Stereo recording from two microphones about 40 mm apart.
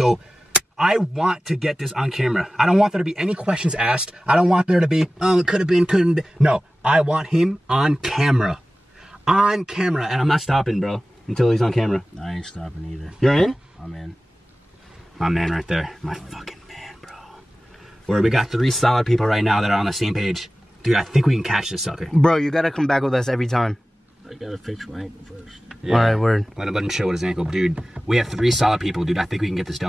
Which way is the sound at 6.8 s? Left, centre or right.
Right.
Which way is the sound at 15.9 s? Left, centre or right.
Centre.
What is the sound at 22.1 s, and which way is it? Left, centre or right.
Speech, centre.